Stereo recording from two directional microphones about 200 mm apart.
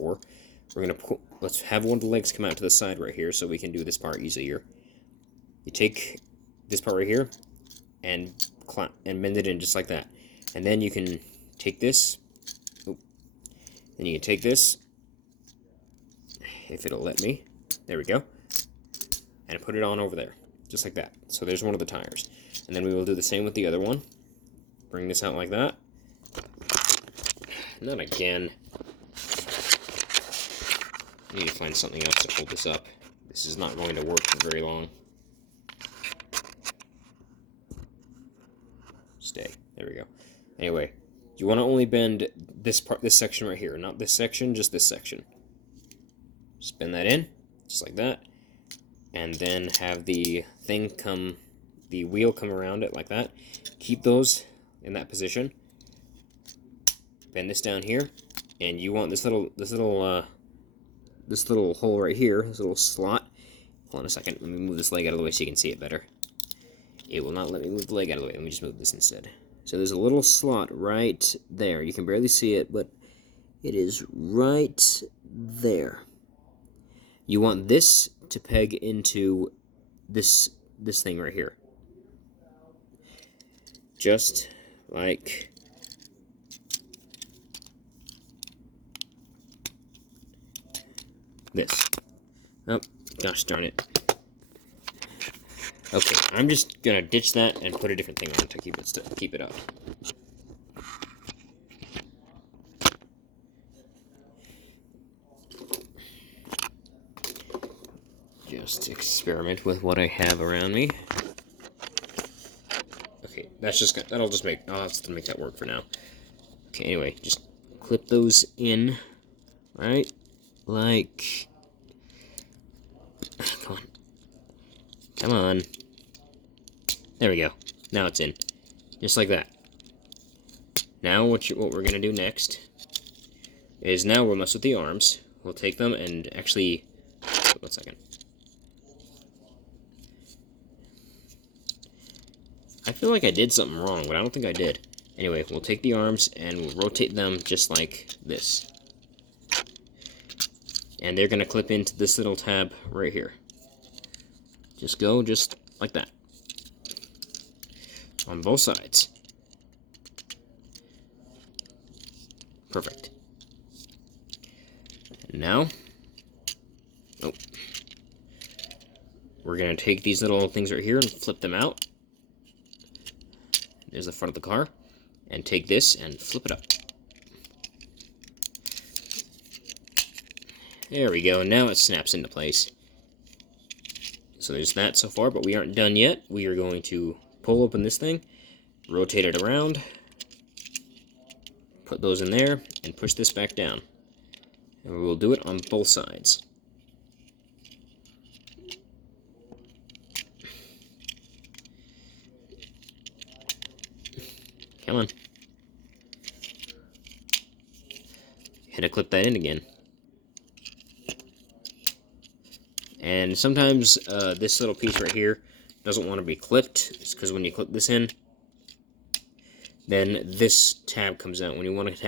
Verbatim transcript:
for. We're going to put, let's have one of the legs come out to the side right here so we can do this part easier. You take this part right here and clamp and bend it in just like that. And then you can take this, oh, then you can take this, if it'll let me, there we go, and put it on over there, just like that. So there's one of the tires. And then we will do the same with the other one. Bring this out like that. Not again. I need to find something else to hold this up. This is not going to work for very long. Stay. There we go. Anyway, you want to only bend this part, this section right here, not this section, just this section. Just bend that in, just like that, and then have the thing come, the wheel come around it like that. Keep those in that position. Bend this down here, and you want this little, this little, uh, this little hole right here, this little slot. Hold on a second. Let me move this leg out of the way so you can see it better. It will not let me move the leg out of the way. Let me just move this instead. So there's a little slot right there. You can barely see it, but it is right there. You want this to peg into this this thing right here. Just like this. Oh, gosh darn it. Okay, I'm just gonna ditch that and put a different thing on to keep it to keep it up. Just experiment with what I have around me. Okay, that's just gonna, that'll just make I'll have to make that work for now. Okay, anyway, just clip those in, right? Like, come on, come on. There we go. Now it's in, just like that. Now what you, what we're gonna do next is now we'll mess with the arms. We'll take them and actually, one second. I feel like I did something wrong, but I don't think I did. Anyway, we'll take the arms and we'll rotate them just like this. And they're gonna clip into this little tab right here. Just go just like that. On both sides. Perfect. And now, oh, we're going to take these little things right here and flip them out. There's the front of the car. And take this and flip it up. There we go. Now it snaps into place. So there's that so far, but we aren't done yet. We are going to pull open this thing, rotate it around, put those in there, and push this back down. And we will do it on both sides. Come on. Had to clip that in again. And sometimes uh, this little piece right here doesn't want to be clipped. It's because when you clip this in, then this tab comes out. When you want to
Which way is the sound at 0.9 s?
40° left (ahead or behind).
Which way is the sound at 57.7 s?
40° left (ahead or behind).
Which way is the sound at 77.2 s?
35° left (ahead or behind).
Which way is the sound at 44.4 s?
40° left (ahead or behind).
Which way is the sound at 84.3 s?
35° left (ahead or behind).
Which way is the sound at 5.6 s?
35° left (ahead or behind).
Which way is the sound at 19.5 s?
40° left (ahead or behind).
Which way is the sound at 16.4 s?
35° left (ahead or behind).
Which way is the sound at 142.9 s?
40° left (ahead or behind).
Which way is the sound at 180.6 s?
40° left (ahead or behind).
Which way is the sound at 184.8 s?
40° left (ahead or behind).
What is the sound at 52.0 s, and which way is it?
Speech, 40° left (ahead or behind).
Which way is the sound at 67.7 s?
40° left (ahead or behind).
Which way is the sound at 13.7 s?
35° left (ahead or behind).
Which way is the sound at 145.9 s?
45° left (ahead or behind).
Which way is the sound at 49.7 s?
40° left (ahead or behind).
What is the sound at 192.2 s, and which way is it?
Speech, 35° left (ahead or behind).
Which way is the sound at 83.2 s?
40° left (ahead or behind).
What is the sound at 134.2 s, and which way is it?
Speech, 40° left (ahead or behind).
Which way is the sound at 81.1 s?
35° left (ahead or behind).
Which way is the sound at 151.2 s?
45° left (ahead or behind).